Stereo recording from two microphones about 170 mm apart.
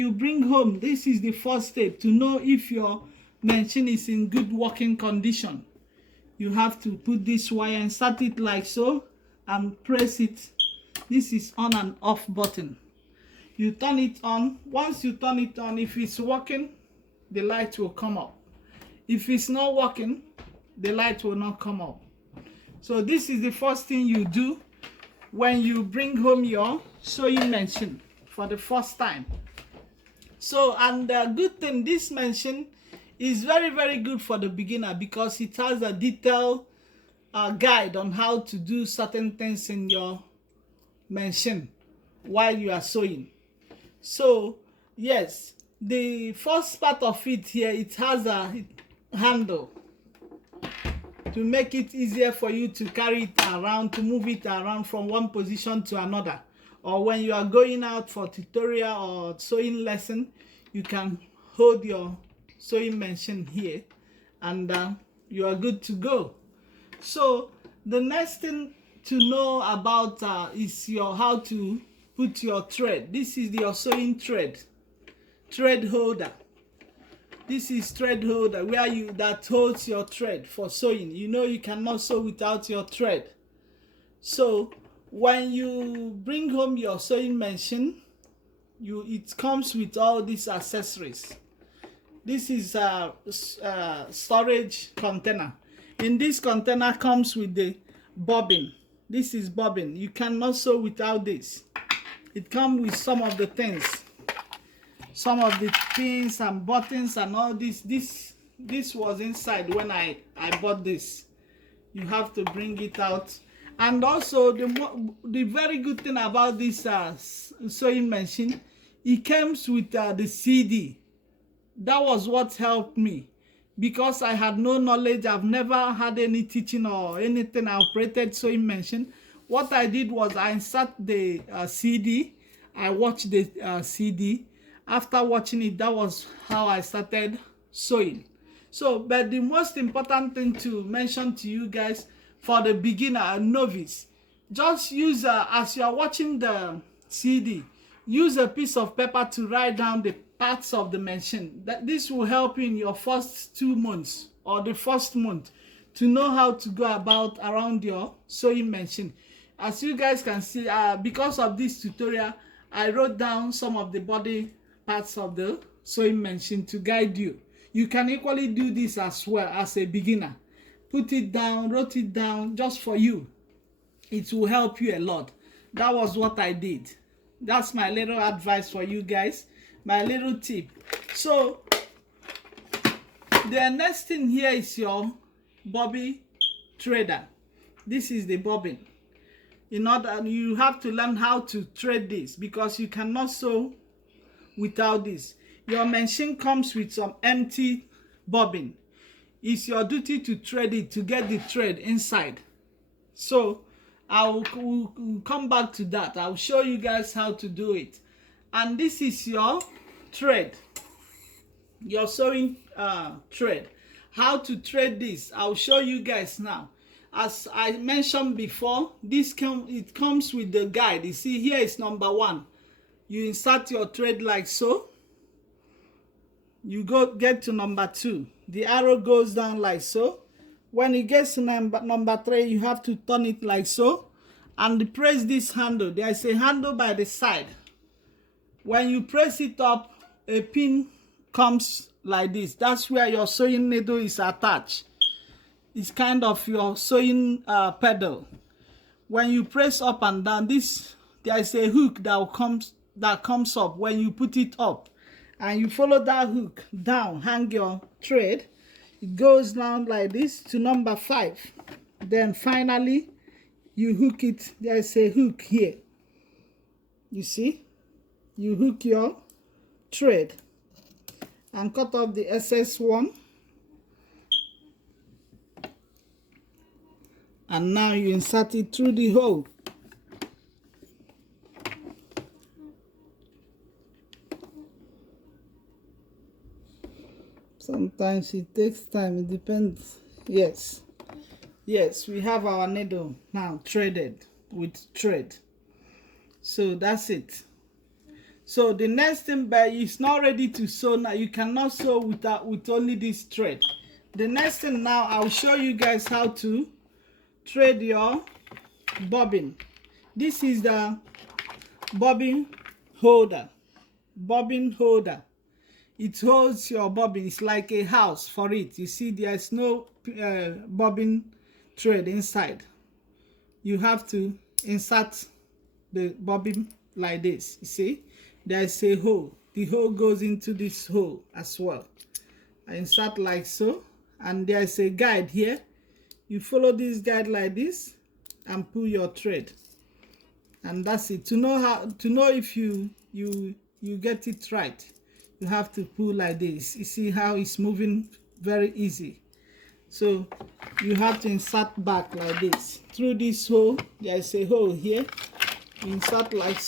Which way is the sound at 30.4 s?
55° right (ahead or behind).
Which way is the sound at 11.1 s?
45° right (ahead or behind).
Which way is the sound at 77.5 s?
60° right (ahead or behind).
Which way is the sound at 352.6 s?
40° right (ahead or behind).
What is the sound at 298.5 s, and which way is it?
Speech, 70° right (ahead or behind).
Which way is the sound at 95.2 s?
55° right (ahead or behind).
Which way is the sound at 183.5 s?
70° right (ahead or behind).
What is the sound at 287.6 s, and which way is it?
Speech, 35° right (ahead or behind).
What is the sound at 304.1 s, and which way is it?
Speech, 60° right (ahead or behind).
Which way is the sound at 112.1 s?
60° right (ahead or behind).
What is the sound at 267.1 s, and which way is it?
Speech, 50° right (ahead or behind).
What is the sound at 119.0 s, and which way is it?
A man's voice, 70° right (ahead or behind).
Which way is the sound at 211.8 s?
60° right (ahead or behind).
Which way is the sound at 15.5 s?
60° right (ahead or behind).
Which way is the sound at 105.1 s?
65° right (ahead or behind).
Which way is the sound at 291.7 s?
50° right (ahead or behind).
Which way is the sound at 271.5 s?
55° right (ahead or behind).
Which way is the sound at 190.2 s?
55° right (ahead or behind).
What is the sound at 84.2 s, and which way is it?
A man's voice, 50° right (ahead or behind).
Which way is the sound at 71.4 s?
50° right (ahead or behind).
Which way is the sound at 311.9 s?
60° right (ahead or behind).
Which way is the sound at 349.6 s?
70° right (ahead or behind).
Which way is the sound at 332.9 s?
65° right (ahead or behind).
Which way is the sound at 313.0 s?
45° right (ahead or behind).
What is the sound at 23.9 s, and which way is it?
Speech, 35° right (ahead or behind).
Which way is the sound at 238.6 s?
55° right (ahead or behind).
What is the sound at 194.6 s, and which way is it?
Speech, 55° right (ahead or behind).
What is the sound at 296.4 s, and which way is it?
Speech, 70° right (ahead or behind).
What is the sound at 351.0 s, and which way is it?
Speech, 50° right (ahead or behind).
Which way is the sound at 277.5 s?
60° right (ahead or behind).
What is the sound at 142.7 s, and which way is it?
A man's voice, 50° right (ahead or behind).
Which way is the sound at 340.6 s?
65° right (ahead or behind).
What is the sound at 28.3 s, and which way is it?
Speech, 55° right (ahead or behind).